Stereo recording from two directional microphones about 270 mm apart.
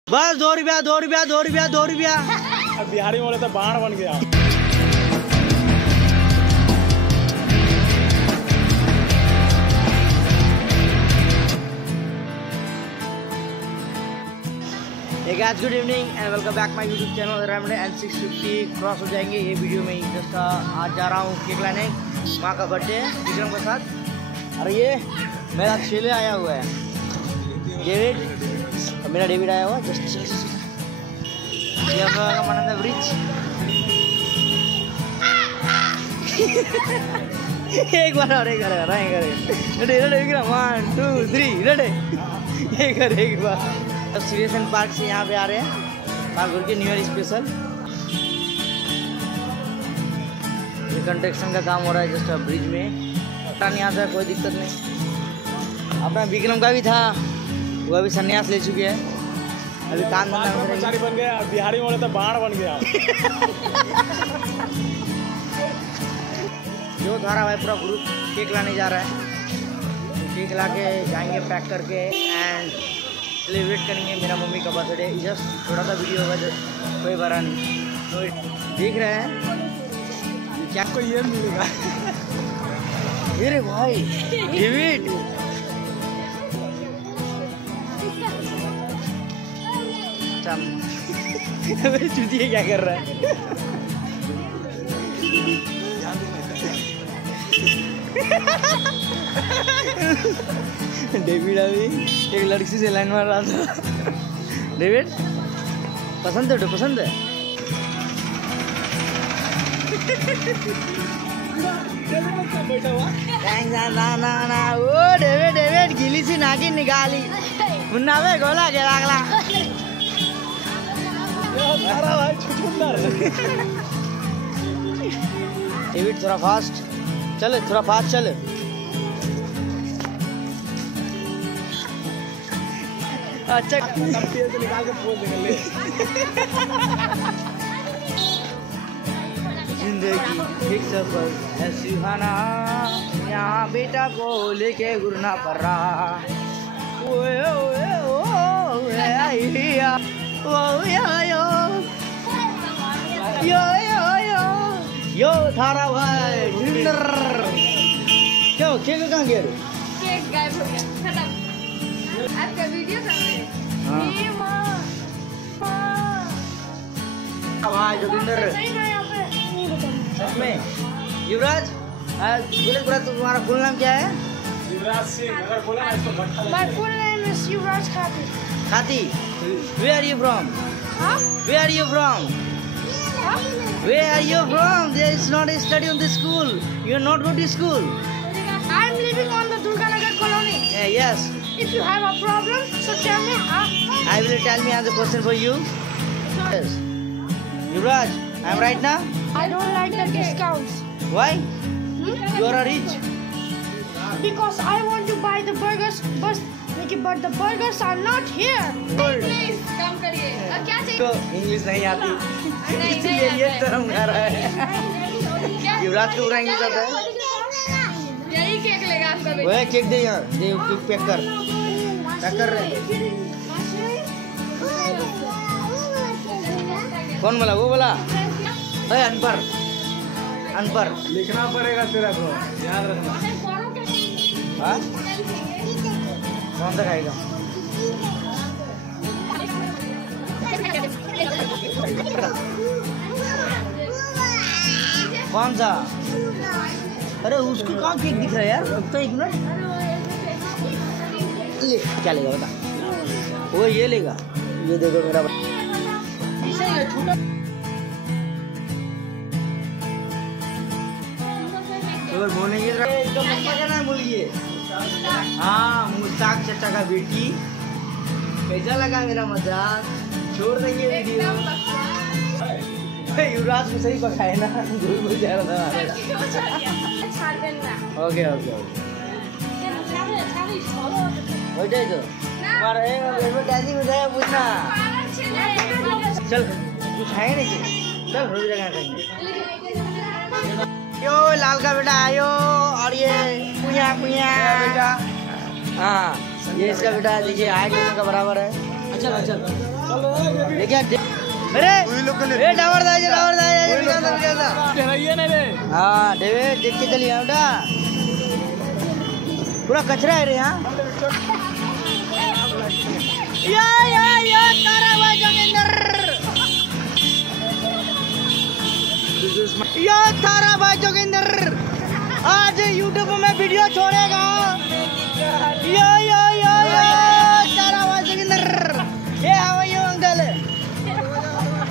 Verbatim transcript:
बस दो रुपया दो रुपया दो रुपया दो रुपया। बिहारी बोले तो बाढ़ बन गया। Hey guys, good evening and welcome back my YouTube channel। रेमडे L six fifty cross हो जाएंगे ये वीडियो में। जस्ट आज जा रहा हूँ केक लाने, माँ का बर्थडे विक्रम के साथ। और ये मेरा चेले आया हुआ है डेविड, और मेरा डेविड आया हुआ है। जस्ट ये का माना ब्रिज। एक बार और एक बार ready ready Vikram, one two three ready. एक बार एक बार अब सीरियस एंड पार्क से यहाँ पे आ रहे हैं पालघर के न्यू ईयर स्पेशल। ये कंस्ट्रक्शन का काम हो रहा है जस्ट ब्रिज में। पता नहीं आता कोई दिक्कत नहीं। अपना विक्रम का भी था, वो अभी संन्यास ले चुके हैं। अभी काम कर्मचारी बन गया। बिहारी बोले तो बाढ़ बन गया। जो धारा भाई पूरा ग्रुप केक लाने जा रहा है। केक ला के जाएंगे पैक करके एंड सेलिब्रेट करेंगे मेरा मम्मी का बर्थडे। जस्ट थोड़ा सा वीडियो होगा, जस्ट कोई बड़ा नहीं। तो देख रहे हैं क्या आपको ये मिलेगा। अरे भाई डेविड चूतिया क्या कर रहा है। डेविड अभी एक लड़की से लाइन मार रहा था। डेविड पसंद है तो पसंद है। ना ना ना ओ डेविड डेविड गिली सी नाकी निकाली मुन्ना वे गोला के लागला। डेविड थोड़ा फास्ट चल, थोड़ा फास्ट चल। अच्छा से निकाल के पोज देंगे। जिंदगी एक सफर है सुहाना, यहाँ बेटा को लेके घूरना पड़ रहा। ओए ओए ओए आइया ओ यो यो यो यो यो यो थारा भाई क्यों केक कहाँ गया? केक गायब हो गया, खत्म। आपका वीडियो कहाँ है? हाँ। हाँ जोगिंदर सच में। युवराज युवराज तुम्हारा फुल नाम क्या है? युवराज सिंह। अगर बोला ना इसको भट्टा लगेगा। My full name is Yuvraj Khati. Khati, where are you from? Huh? Where are you from? Huh? Where are you from? There is not a study on the school. You are not going to school. I am living on the Durganagar colony. Yeah, yes. If you have a problem, so tell me. Huh? I will tell me another question for you. Yes. Yuvraj, I am right now? I don't like the discounts. Why? Hmm? You are rich. Because I want to buy the burgers, but but the burgers are not here. Please come करिए। क्या चाहिए? तो English नहीं आती, इसलिए ये शर्म आ रहा है। युवराज को पूरा इंग्लिश आता है। यही केक लेगा आपका बेटा। वह केक दे यार, दे केक पैक कर, पैक कर रहे। कौन वाला? वो वाला? अरे अनपढ़, अनपढ़ लिखना पड़ेगा तेरा को, याद रखना। हाँ? कौन सा खाएगा? कौन सा? अरे उसको कहाँ केक दिख रहा है यार? अब तो एक मिनट ले, क्या लेगा बता? वो ये लेगा, ये देखो मेरा छोटा। तो बोलेंगे तो क्या नाम बोलिए? हाँ, मुश्ताक चाचा का बेटी। कैसा लगा मेरा मजाक? छोड़ देंगे वीडियो। युवराज को सही पकाए ना, भूल भूल जा रहा था। ओके ओके ओके हो जाए तो हमारा एडवर्टाइजिंग में जाए पूछना। चल कुछ है नहीं, चल रोज जगह करेंगे। यो लाल का बेटा आयो, और ये कुया कुया बेटा। हाँ, ये इसका बेटा देखिए हाइट का बराबर है। अच्छा अच्छा देखिए। अरे ये डावर दाई डावर दाई अंदर क्या था? डराइए ना रे। हाँ डेविड देख के चलिए बेटा, पूरा कचरा है रे यहाँ। या या या तारा भाई जोगिंदर, या तारा भाई जोगिंदर आज यूट्यूब में वीडियो छोड़ेगा। यो यो यो यो तारा भाई जोगिंदर, ये हाउ आर यू अंकल?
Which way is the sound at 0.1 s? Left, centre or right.
Centre.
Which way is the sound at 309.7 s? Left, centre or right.
Centre.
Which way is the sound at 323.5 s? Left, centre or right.
Centre.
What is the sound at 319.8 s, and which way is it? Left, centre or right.
Music, centre.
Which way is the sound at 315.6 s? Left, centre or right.
Centre.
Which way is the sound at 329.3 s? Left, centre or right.
Centre.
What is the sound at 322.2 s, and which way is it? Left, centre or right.
Music, centre.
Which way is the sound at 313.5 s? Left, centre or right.
Centre.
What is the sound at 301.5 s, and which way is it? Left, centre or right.
Speech, centre.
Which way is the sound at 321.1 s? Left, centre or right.
Right.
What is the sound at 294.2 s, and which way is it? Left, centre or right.
Music, centre.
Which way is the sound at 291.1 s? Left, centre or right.
Centre.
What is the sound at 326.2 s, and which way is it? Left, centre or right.
Music, centre.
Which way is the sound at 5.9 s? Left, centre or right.
Centre.